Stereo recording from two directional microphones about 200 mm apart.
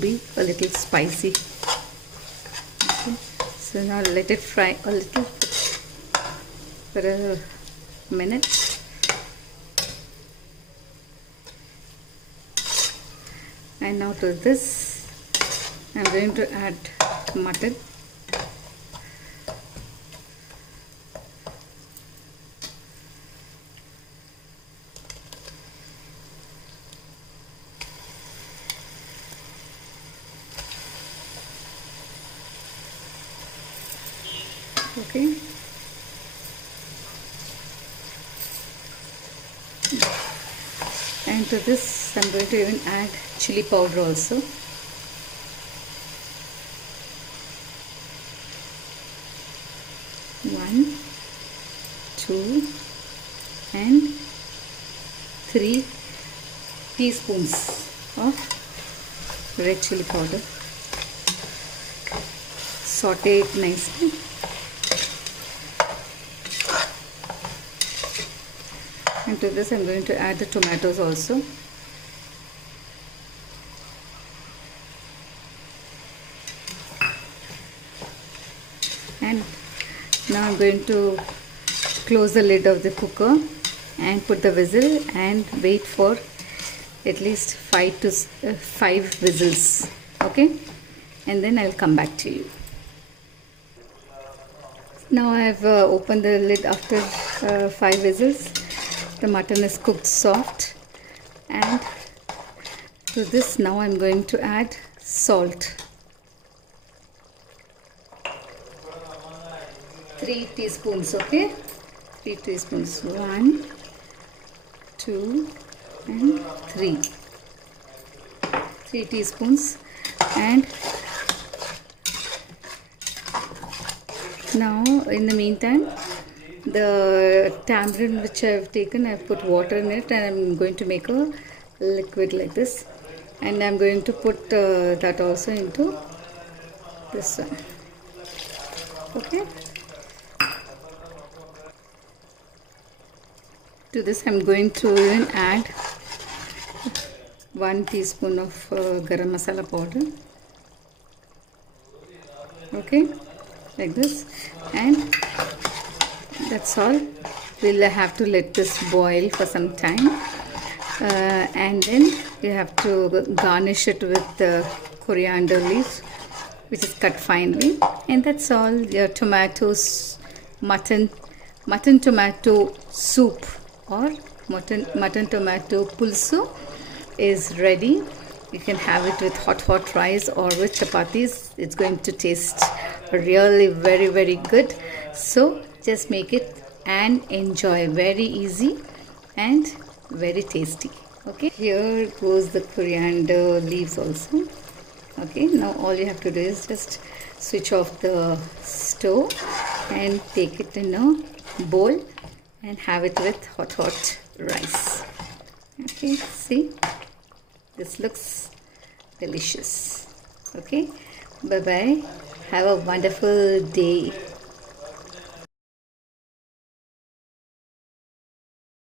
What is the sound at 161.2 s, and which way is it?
A woman's voice, 55° right (ahead or behind).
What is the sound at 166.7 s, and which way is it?
A woman's voice, 55° right (ahead or behind).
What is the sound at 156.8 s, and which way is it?
A woman's voice, 55° right (ahead or behind).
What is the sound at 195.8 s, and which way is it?
Speech, 45° right (ahead or behind).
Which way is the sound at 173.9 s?
50° right (ahead or behind).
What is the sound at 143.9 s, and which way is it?
Speech, 55° right (ahead or behind).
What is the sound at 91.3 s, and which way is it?
Speech, 55° right (ahead or behind).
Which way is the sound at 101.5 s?
55° right (ahead or behind).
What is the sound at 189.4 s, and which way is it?
Speech, 50° right (ahead or behind).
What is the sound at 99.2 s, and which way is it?
Speech, 55° right (ahead or behind).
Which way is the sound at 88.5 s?
55° right (ahead or behind).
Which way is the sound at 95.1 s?
50° right (ahead or behind).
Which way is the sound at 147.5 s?
60° right (ahead or behind).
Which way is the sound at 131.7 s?
55° right (ahead or behind).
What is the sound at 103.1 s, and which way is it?
Speech, 50° right (ahead or behind).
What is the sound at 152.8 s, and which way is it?
Speech, 55° right (ahead or behind).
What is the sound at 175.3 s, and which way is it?
Speech, 50° right (ahead or behind).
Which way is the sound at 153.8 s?
55° right (ahead or behind).